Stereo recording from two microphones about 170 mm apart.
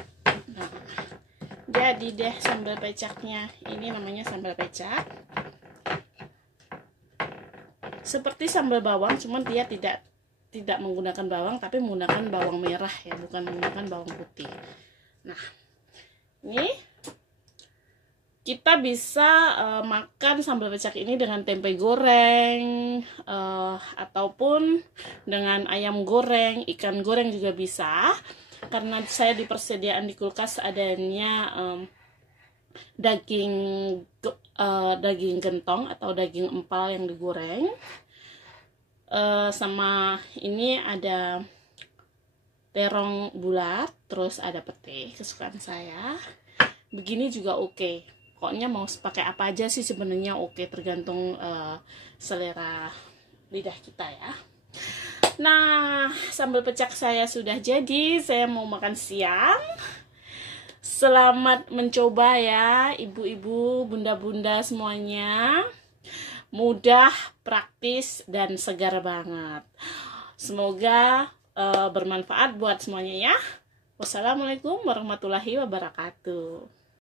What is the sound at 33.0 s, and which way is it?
Speech, 35° right (ahead or behind).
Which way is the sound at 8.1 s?
45° right (ahead or behind).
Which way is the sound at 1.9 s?
40° right (ahead or behind).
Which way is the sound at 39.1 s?
35° right (ahead or behind).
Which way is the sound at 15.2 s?
70° right (ahead or behind).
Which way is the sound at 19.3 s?
35° right (ahead or behind).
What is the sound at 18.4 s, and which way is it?
A woman's voice, 35° right (ahead or behind).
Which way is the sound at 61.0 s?
40° right (ahead or behind).